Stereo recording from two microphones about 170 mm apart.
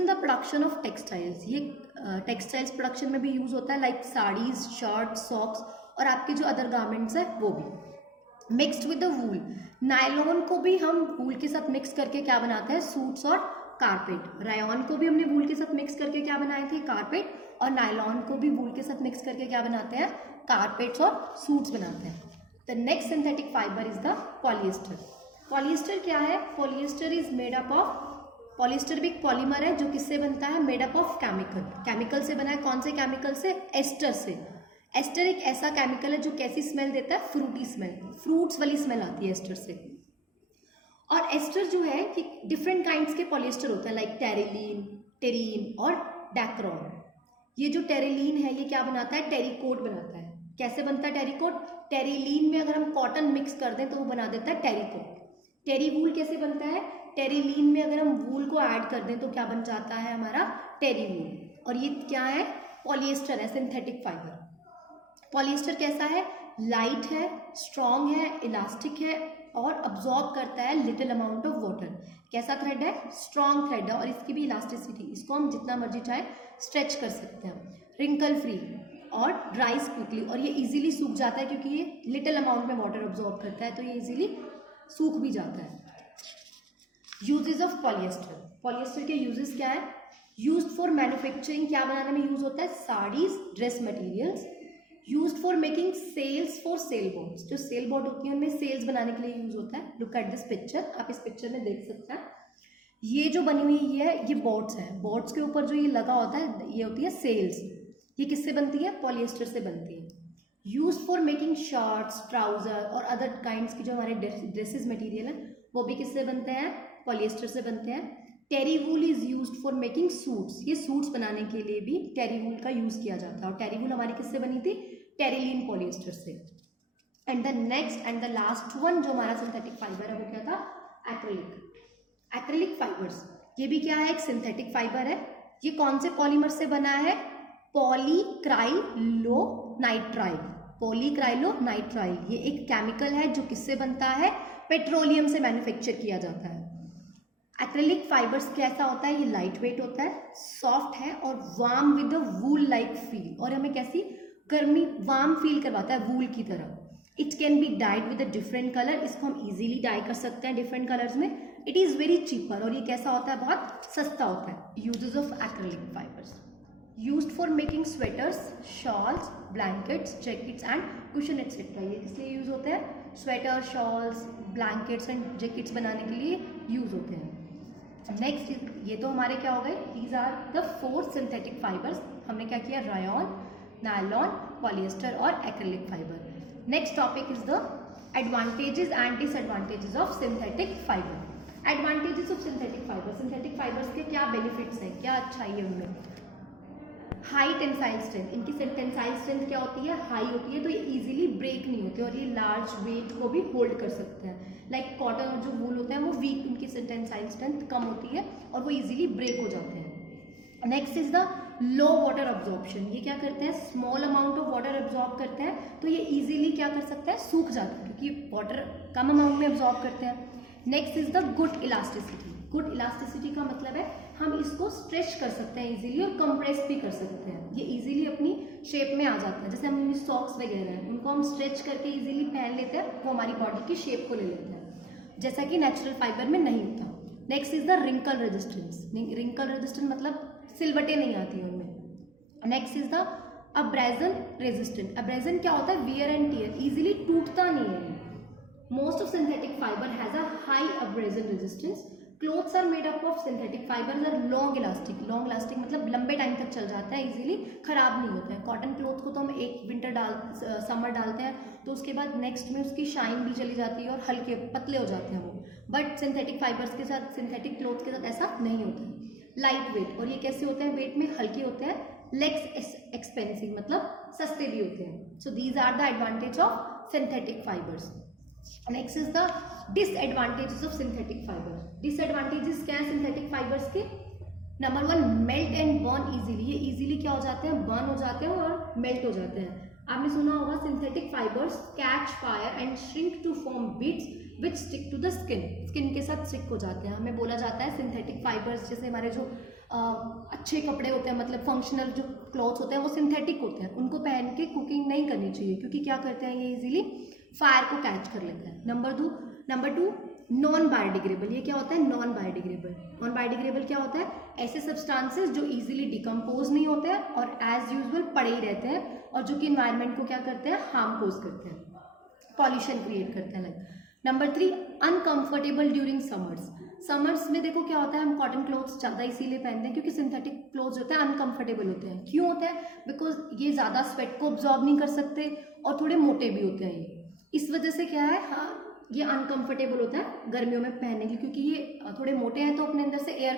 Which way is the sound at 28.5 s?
60° right (ahead or behind).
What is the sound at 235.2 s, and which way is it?
A woman's voice, 65° right (ahead or behind).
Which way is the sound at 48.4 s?
60° right (ahead or behind).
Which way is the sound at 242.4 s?
70° right (ahead or behind).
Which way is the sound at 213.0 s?
70° right (ahead or behind).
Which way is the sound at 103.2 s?
65° right (ahead or behind).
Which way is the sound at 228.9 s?
60° right (ahead or behind).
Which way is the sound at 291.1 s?
65° right (ahead or behind).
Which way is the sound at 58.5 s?
60° right (ahead or behind).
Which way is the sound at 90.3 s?
60° right (ahead or behind).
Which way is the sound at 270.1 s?
65° right (ahead or behind).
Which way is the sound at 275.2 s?
60° right (ahead or behind).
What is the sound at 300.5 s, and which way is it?
A woman's voice, 60° right (ahead or behind).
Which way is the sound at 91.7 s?
60° right (ahead or behind).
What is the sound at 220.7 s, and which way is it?
A woman's voice, 65° right (ahead or behind).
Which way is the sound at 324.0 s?
60° right (ahead or behind).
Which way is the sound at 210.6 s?
65° right (ahead or behind).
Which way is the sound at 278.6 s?
60° right (ahead or behind).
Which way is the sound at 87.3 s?
50° right (ahead or behind).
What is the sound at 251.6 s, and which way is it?
A woman's voice, 80° right.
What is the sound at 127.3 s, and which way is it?
A woman's voice, 55° right (ahead or behind).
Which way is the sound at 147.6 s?
60° right (ahead or behind).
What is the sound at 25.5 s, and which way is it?
A woman's voice, 55° right (ahead or behind).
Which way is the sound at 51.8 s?
60° right (ahead or behind).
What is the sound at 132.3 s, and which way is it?
A woman's voice, 55° right (ahead or behind).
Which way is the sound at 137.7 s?
60° right (ahead or behind).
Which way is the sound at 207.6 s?
60° right (ahead or behind).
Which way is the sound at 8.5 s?
65° right (ahead or behind).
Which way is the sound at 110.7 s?
60° right (ahead or behind).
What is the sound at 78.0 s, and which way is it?
A woman's voice, 60° right (ahead or behind).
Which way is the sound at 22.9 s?
55° right (ahead or behind).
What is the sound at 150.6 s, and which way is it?
A woman's voice, 55° right (ahead or behind).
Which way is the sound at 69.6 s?
60° right (ahead or behind).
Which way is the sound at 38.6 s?
60° right (ahead or behind).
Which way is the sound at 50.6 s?
65° right (ahead or behind).